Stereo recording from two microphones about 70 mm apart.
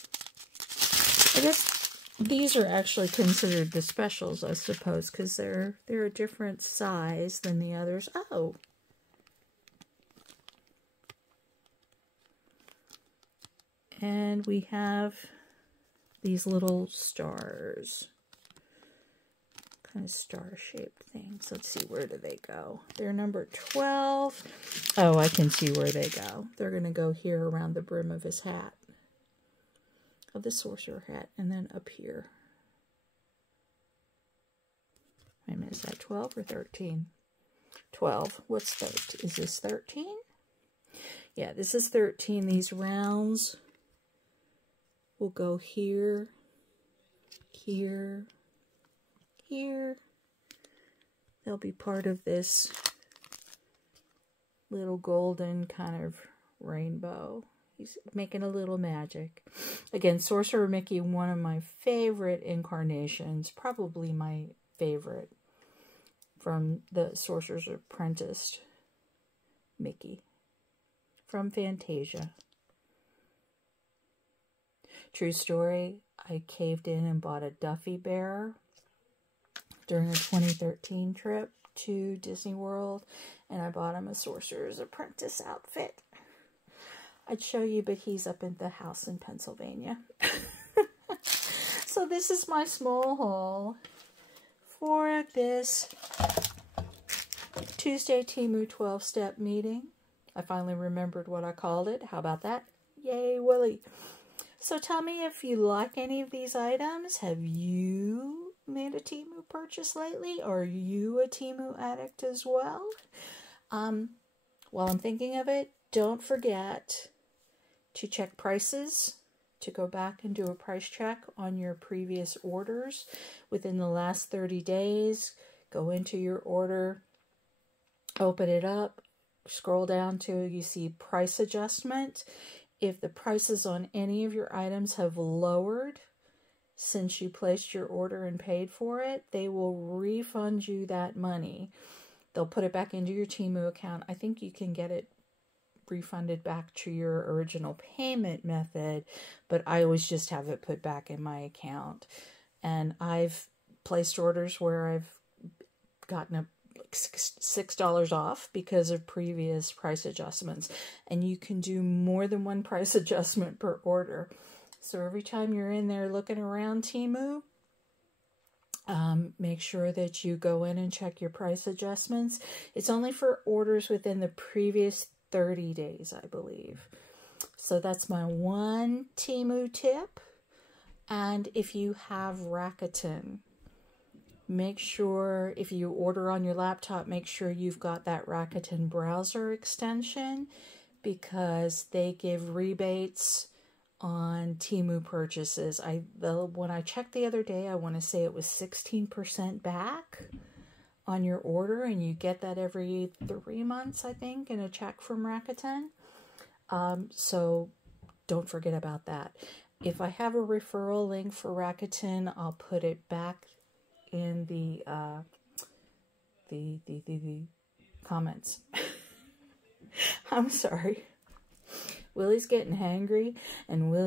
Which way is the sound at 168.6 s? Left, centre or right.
Centre.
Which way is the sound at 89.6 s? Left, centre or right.
Right.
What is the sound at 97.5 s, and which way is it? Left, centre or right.
Speech, centre.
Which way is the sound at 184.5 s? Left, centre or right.
Centre.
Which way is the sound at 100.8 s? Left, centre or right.
Centre.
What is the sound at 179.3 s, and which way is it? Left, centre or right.
Speech, centre.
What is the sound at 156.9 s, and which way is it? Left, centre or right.
Speech, centre.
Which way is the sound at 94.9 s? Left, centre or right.
Centre.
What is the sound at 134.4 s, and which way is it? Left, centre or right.
Speech, right.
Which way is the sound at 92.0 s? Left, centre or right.
Centre.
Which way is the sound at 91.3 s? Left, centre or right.
Right.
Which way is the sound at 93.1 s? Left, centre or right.
Right.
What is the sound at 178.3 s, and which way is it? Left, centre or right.
Speech, centre.